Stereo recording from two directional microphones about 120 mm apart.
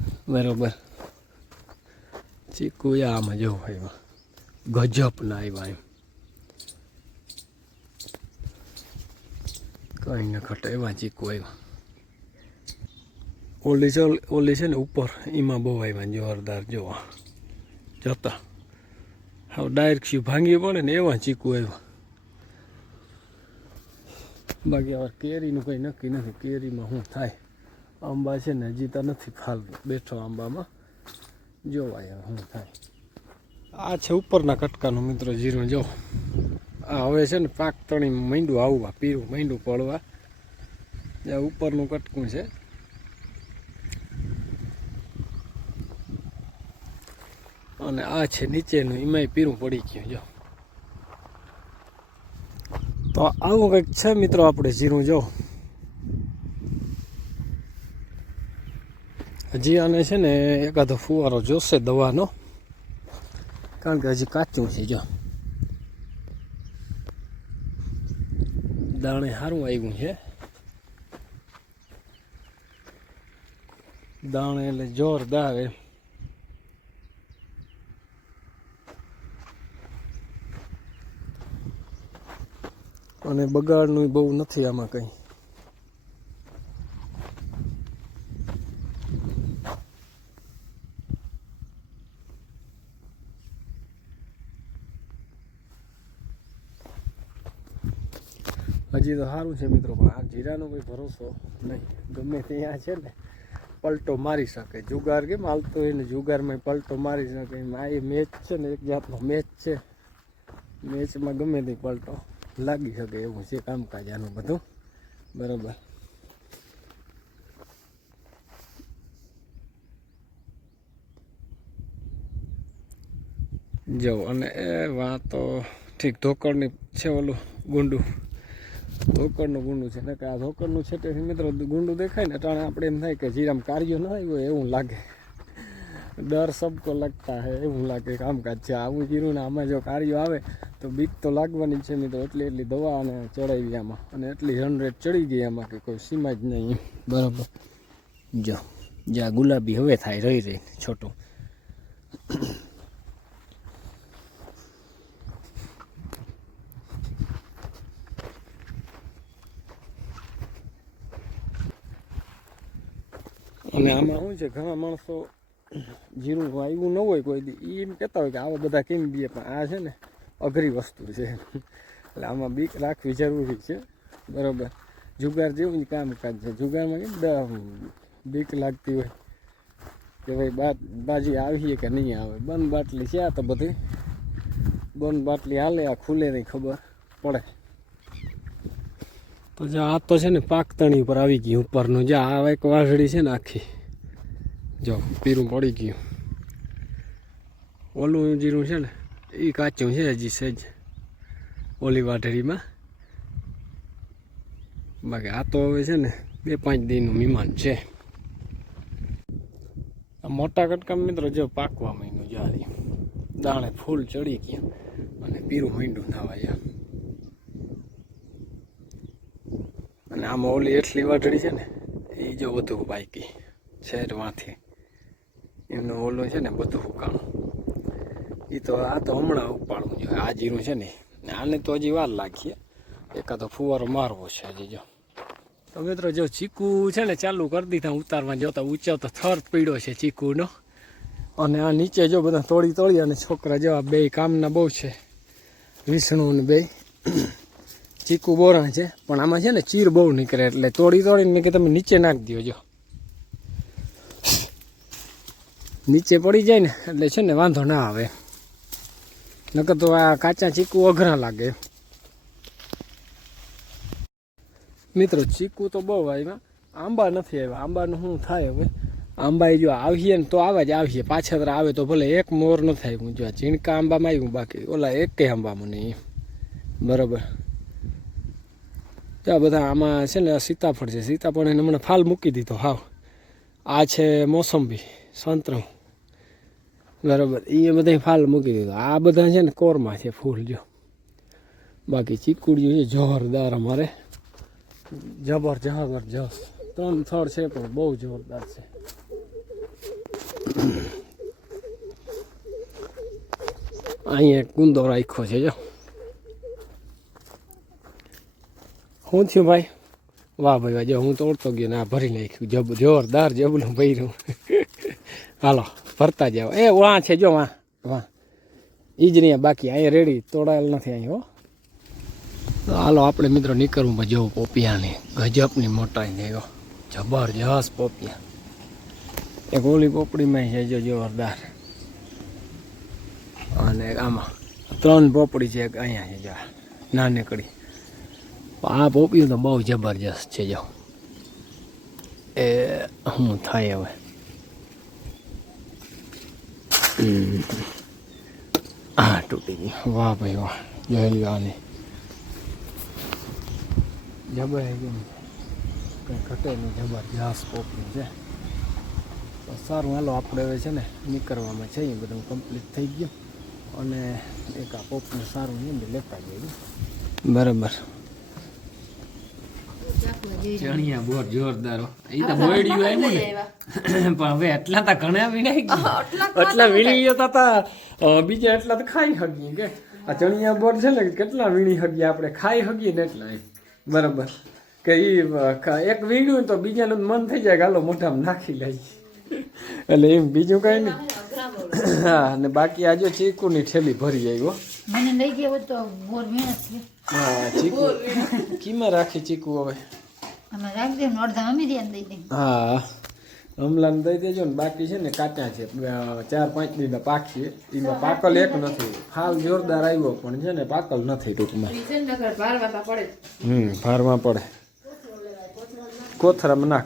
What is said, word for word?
બરોબર. ચીકુ આમાં જવું આવ્યા ગજબ ના આવ્યા એમ કઈ ન ઘટે એવા ચીકુ આવ્યા. ઓલી છે ઓલી છે ને ઉપર એમાં બહુ આવ્યા જોરદાર જોવા જતા હવે ડાયરેક્ટ શું ભાંગી પડે ને એવા ચીકુ આવ્યા. બાકી હવે કેરીનું કંઈ નક્કી નથી. કેરીમાં શું થાય આંબા છે ને હજી તો નથી ફાલ બેઠો આંબામાં જોવાય હવે શું થાય. આ છે ઉપરના કટકાનું મિત્રો જીરું જો આ હવે છે ને પાક તણી માંડું આવવા પીરું માંડું પડવા આ ઉપરનું કટકું છે. અને આ છે નીચેનું એમાંય પીરું પડી ગયું જો. તો આવું કંઈક છે મિત્રો આપણે જીરું જો હજી આને છે ને એકાદો ફુવારો જોશે દવાનો કારણ કે હજી કાચું છે જો દાણે સારું આવ્યું છે દાણે એટલે જોરદાર એમ. અને બગાડનું બહુ નથી આમાં કંઈ. હજી તો સારું છે મિત્રો પણ આ જીરાનો કોઈ ભરોસો નહીં. ગમે ત્યાં છે ને પલટો મારી શકે જુગાર કેમ હાલતો હોય ને જુગારમાં પલટો મારી શકે એમ આ એ મેચ છે ને એક જાતનો મેચ છે. મેચમાં ગમે તે પલટો લાગી શકે એવું છે કામકાજ આનું બધું બરાબર. જો અને એ વાતો ઠીક ધોકડની છે ઓલું ગુંડું ધોકડનું ગુંડું છે ને કે આ ધોકડનું છે તે મિત્રો ગુંડું દેખાય ને અટાણે આપણે એમ થાય કે જીરામાં કાર્યો ન આવ્યું એવું લાગે. ડર સબકો લગતા હે એવું લાગે કામકાજ છે આવું જીરું ને આમાં જો કાર્યો આવે તો બીક તો લાગવાની છે મિત્રો. એટલી એટલી દવા અને ચડાવી આમાં અને એટલી હંડ્રેડ ચડી ગઈ આમાં કે કોઈ સીમા જ નહીં બરાબર. જો જ્યાં ગુલાબી હવે થાય રહી રહી છોટું અને આમાં શું છે ઘણા માણસો જીરું આવ્યું ન હોય કોઈ દી એમ કહેતા હોય કે આવા બધા કેમ દે પણ આ છે ને અઘરી વસ્તુ છે એટલે આમાં બીક રાખવી જરૂરી છે બરાબર. જુગાર જેવું જ કામકાજ છે. જુગારમાં કેમ બીક લાગતી હોય કે ભાઈ બાદ બાજી આવીએ કે નહીં આવે. બંધ બાટલી છે આ તો બધી બંધ બાટલી હાલે આ ખુલે નહીં ખબર પડે. તો જો આ તો છે ને પાકતણી ઉપર આવી ગયું ઉપરનું જે આ એક વાસળી છે ને આખી જો પીરું પડી ગયું. ઓલું જીરું છે ને એ કાચું છે હજી સહેજ ઓલી વાઢળીમાં. બાકી આ તો હવે છે ને બે પાંચ દિનનું મહેમાન છે. આ મોટા કટકા મિત્રો જો પાકવા માંડ્યું જ્યારે દાણે ફૂલ ચડી ગયા અને પીરું માંડ્યું થવા યા. અને આમાં ઓલી એટલી વાઢળી છે ને એ જો વધુ બાકી છે વાંથી એમનો ઓલો છે ને બધું હુકાણું. એ તો આ તો હમણાં ઉપાડવું જોઈએ. આ જીરું છે ને આને તો હજી વાર લાગીએ, એકાદો ફુવારો મારવો છે હજી. જો તો મિત્રો જો ચીકુ છે ને ચાલુ કરી દીધા ઉતારવા, જોતા ઊંચો તો થર પીડ્યો છે ચીકુનો. અને આ નીચે જો બધા તોડી તોડી અને છોકરા જેવા બે કામના બહુ છે, વિષ્ણુ ને બે. ચીકુ બોરણ છે પણ આમાં છે ને ચીર બહુ નીકળે એટલે તોડી તોડીને મેં કે તમે નીચે નાખી દો. જો નીચે પડી જાય ને એટલે છે ને વાંધો ના આવે, નકર તો આ કાચા ચીકુ અઘરા લાગે. મિત્રો ચીકુ તો બહુ આવ્યા, આંબા નથી આવ્યા. આંબાનું શું થાય હવે? આંબા જો આવીએ ને તો આવે જ આવીએ, પાછળ આવે તો ભલે એક મોર ન થાય. હું જો ઝીણકા આંબામાં આવ્યું, બાકી ઓલા એક કંઈ આંબામાં નહીં. બરાબર. ત્યાં બધા આમાં છે ને સીતાફળ છે, સીતાફળ એને હમણાં ફાલ મૂકી દીધો હાવ. આ છે મોસંબી, સંતરું. બરાબર, એ બધા ફાલ મૂકી દીધો. આ બધા છે ને કોરમાં છે ફૂલ. જો બાકી ચીકુડિયું છે જોરદાર, અમારે જબર જબરજસ્ત. ત્રણ થડ છે પણ બહુ જોરદાર છે. અહીંયા એક કુંદો રાખ્યો છે. જો શું થયું ભાઈ? વાહ ભાઈ વાહ. જો હું તોડતો ગયો ને આ ભરી નાખ્યું. જબ જોરદાર જબલું ભર્યું. હાલો ભરતા જાઓ. એ વાં છે જો વાં વાં એ જ નહીં, બાકી અહીંયા રેડી તોડાયેલ નથી અહીં. હો તો હાલો આપણે મિત્રો નીકળવું જવું પોપિયાની. ગજબની મોટાઈ દેવો, જબરજસ્ત પોપિયા. એક ઓલી પોપડીમાં છે જો જોરદાર, અને આમાં ત્રણ પોપડી છે. એક અહીંયા છે જો નાનકડી. આ પોપિયું તો બહુ જબરજસ્ત છે. જો એ શું થાય હવે? હા તૂટી ગઈ. વાહ ભાઈ વાહ. જોઈ લ્યો આની જબર ગયું, કંઈ ઘટે નહીં. જબરજસ્ત પોપિયું છે. તો સારું હાલો આપણે હવે છે ને નીકળવામાં છે. એ બધું કમ્પ્લીટ થઈ ગયું. અને એક આ પોપનું સારું નહીં લેતા જઈએ. બરાબર. ચણિયા બોર જોરદાર. એ તો બોયડ્યું આવ્યું ને, પણ હવે એટલા તો ઘણા વીણાઈ ગયા, એટલા વીણી ગયા તા બીજા એટલા તો ખાઈ શકીએ. કે આ ચણિયા બોર છે ને કેટલા વીણી શકીએ આપણે, ખાઈ શકીએ ને એટલા. બરાબર કે એ એક વીણ્યું તો બીજાનું મન થઈ જાય કે હાલો મોઢામાં નાખી લઈએ, એટલે એમ બીજું કઈ નહીં. હા, અને બાકી આજે ચીકુની ઠેલી ભરી આવ્યો. મને લઈ ગયો તો બોર વીણસ છે. હા ચીકુ કીમાં રાખી ચીકુ હવે? હા હમલાને દઈ દેજો ને. બાકી છે ને કાચા છે, ચાર પાંચ દિન પાકીએ. એમાં પાકલ એક નથી. ફાલ જોરદાર આવ્યો પણ છે ને પાકલ નથી ટૂંકમાં. હમ ભારમાં પડે. કોથરામાં નાખ.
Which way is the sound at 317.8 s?
30° right (ahead or behind).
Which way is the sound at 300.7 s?
15° left (ahead or behind).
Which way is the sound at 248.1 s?
30° left (ahead or behind).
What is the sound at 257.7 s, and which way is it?
Speech, 25° left (ahead or behind).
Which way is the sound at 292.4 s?
50° right (ahead or behind).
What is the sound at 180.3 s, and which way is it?
Speech, 35° left (ahead or behind).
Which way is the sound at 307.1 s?
25° right (ahead or behind).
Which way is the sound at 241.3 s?
20° left (ahead or behind).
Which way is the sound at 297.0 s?
35° left (ahead or behind).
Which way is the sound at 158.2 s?
Centre (ahead or behind).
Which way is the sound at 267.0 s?
Centre (ahead or behind).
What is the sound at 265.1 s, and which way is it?
Speech, 30° left (ahead or behind).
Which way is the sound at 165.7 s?
40° left (ahead or behind).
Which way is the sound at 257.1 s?
50° left (ahead or behind).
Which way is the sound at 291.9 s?
40° right (ahead or behind).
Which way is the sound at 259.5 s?
40° left (ahead or behind).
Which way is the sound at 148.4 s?
25° left (ahead or behind).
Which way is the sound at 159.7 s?
Centre (ahead or behind).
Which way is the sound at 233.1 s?
5° left (ahead or behind).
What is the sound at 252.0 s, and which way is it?
Speech, 20° left (ahead or behind).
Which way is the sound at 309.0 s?
25° right (ahead or behind).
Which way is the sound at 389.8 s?
40° left (ahead or behind).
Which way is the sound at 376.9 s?
5° left (ahead or behind).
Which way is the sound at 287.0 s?
Centre (ahead or behind).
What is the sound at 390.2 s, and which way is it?
Speech, 20° left (ahead or behind).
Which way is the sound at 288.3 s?
40° right (ahead or behind).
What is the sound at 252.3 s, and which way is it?
Speech, 10° left (ahead or behind).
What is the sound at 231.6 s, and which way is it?
Speech, 10° left (ahead or behind).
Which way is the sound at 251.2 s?
60° left (ahead or behind).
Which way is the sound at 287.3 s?
15° left (ahead or behind).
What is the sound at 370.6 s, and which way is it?
Speech, 10° left (ahead or behind).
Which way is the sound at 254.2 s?
80° left.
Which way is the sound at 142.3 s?
35° left (ahead or behind).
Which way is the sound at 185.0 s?
35° left (ahead or behind).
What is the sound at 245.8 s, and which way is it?
Speech, 25° left (ahead or behind).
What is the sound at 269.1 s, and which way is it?
A man's voice, 35° left (ahead or behind).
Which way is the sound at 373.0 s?
10° right (ahead or behind).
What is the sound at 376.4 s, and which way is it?
Speech, 20° left (ahead or behind).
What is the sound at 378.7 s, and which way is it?
Speech, 25° left (ahead or behind).